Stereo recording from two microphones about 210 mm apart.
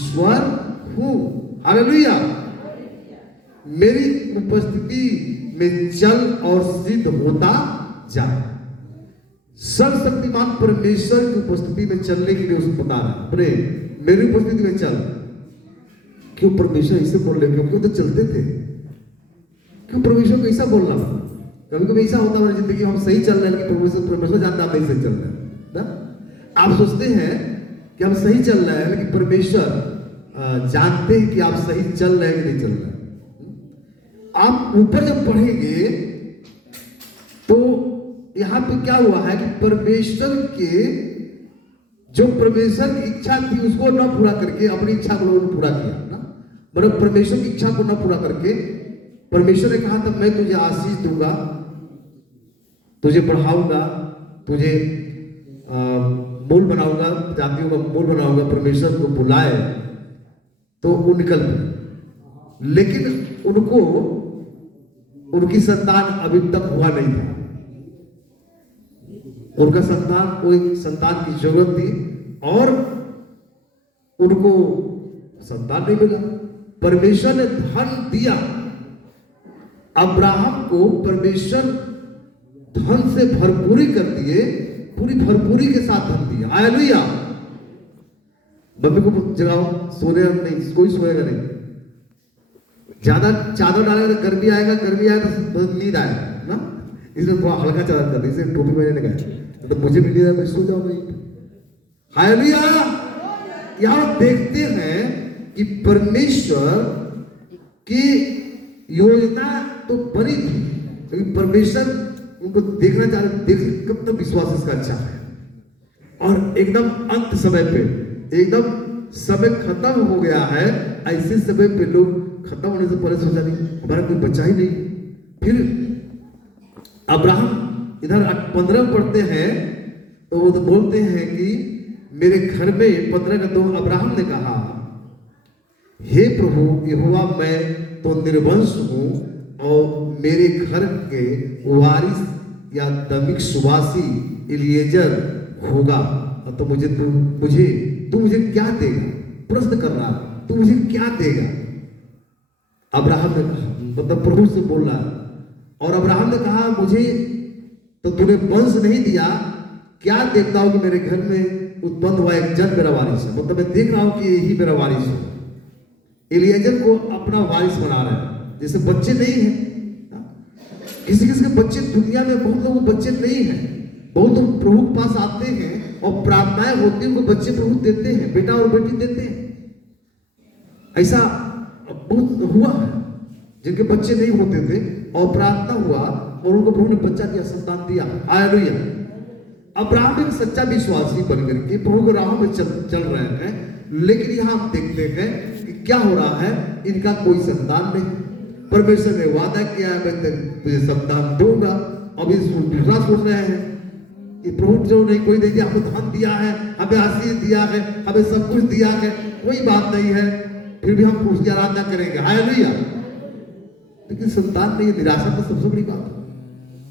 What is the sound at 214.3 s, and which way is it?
Music, 50° left (ahead or behind).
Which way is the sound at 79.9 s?
50° left (ahead or behind).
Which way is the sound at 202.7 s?
50° left (ahead or behind).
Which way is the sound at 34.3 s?
50° left (ahead or behind).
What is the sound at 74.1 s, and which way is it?
A man's voice, 50° left (ahead or behind).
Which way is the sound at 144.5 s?
50° left (ahead or behind).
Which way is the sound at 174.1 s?
50° left (ahead or behind).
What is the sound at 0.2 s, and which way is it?
A man's voice, 45° left (ahead or behind).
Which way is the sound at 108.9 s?
50° left (ahead or behind).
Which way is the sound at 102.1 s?
50° left (ahead or behind).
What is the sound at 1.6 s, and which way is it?
A man's voice, 50° left (ahead or behind).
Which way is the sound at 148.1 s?
50° left (ahead or behind).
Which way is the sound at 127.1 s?
50° left (ahead or behind).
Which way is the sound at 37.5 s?
50° left (ahead or behind).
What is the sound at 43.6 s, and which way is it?
Speech, 50° left (ahead or behind).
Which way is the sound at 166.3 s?
50° left (ahead or behind).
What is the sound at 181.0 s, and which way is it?
A man's voice, 50° left (ahead or behind).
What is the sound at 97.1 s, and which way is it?
A man's voice, 50° left (ahead or behind).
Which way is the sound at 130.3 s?
50° left (ahead or behind).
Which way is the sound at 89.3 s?
50° left (ahead or behind).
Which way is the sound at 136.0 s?
50° left (ahead or behind).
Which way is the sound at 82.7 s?
50° left (ahead or behind).